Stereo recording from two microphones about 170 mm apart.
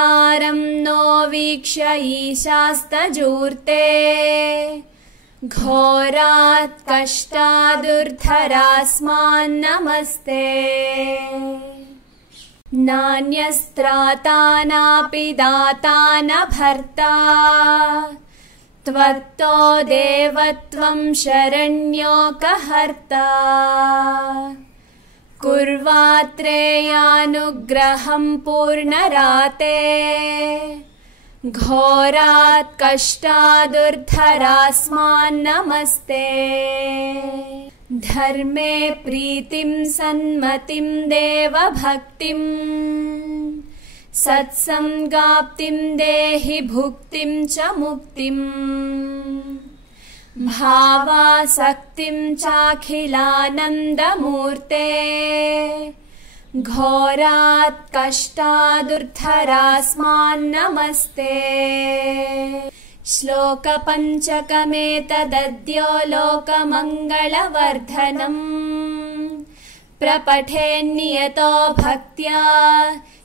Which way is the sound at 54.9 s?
60° right (ahead or behind).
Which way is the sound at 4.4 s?
50° right (ahead or behind).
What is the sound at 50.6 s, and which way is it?
Music, 60° right (ahead or behind).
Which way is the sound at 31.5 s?
60° right (ahead or behind).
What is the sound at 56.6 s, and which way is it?
Music, 55° right (ahead or behind).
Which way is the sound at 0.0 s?
55° right (ahead or behind).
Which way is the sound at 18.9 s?
55° right (ahead or behind).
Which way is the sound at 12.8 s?
60° right (ahead or behind).